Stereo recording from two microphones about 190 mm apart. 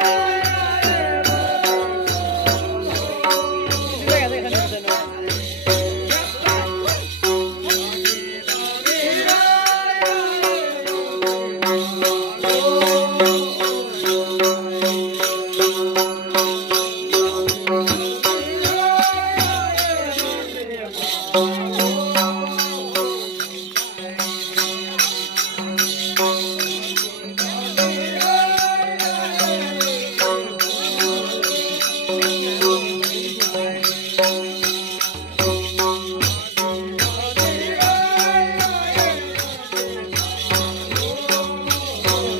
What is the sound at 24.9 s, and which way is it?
Music, 70° right (ahead or behind).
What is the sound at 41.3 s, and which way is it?
Music, 35° right (ahead or behind).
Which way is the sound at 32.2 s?
35° right (ahead or behind).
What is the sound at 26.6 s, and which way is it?
Music, 60° right (ahead or behind).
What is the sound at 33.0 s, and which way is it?
Music, 60° right (ahead or behind).